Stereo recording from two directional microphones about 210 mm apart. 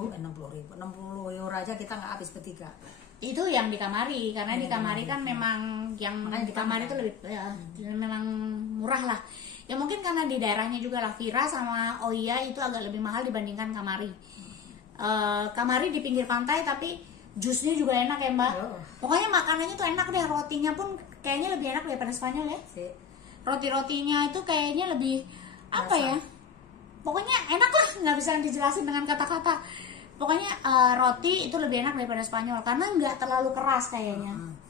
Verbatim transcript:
enam puluh ribu, enam puluh euro aja kita nggak habis bertiga. Itu yang di Kamari, karena ya, di Kamari kan memang yang makanya di Kamari itu lebih ya, hmm. memang murah lah. Ya mungkin karena di daerahnya juga lah, Vira sama Oia itu agak lebih mahal dibandingkan Kamari. Hmm. Uh, Kamari di pinggir pantai tapi jusnya juga enak ya Mbak. Oh. Pokoknya makanannya tuh enak deh, rotinya pun kayaknya lebih enak daripada Spanyol ya. Si. Roti-rotinya itu kayaknya lebih apa Masa. ya? Pokoknya enak lah, nggak bisa dijelasin dengan kata-kata. Pokoknya uh, roti itu lebih enak daripada Spanyol karena nggak terlalu keras kayaknya. Hmm.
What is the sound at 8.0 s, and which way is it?
A woman's voice, 20° right (ahead or behind).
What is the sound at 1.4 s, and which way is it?
A woman's voice, 10° left (ahead or behind).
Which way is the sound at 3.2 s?
20° right (ahead or behind).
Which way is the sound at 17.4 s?
15° right (ahead or behind).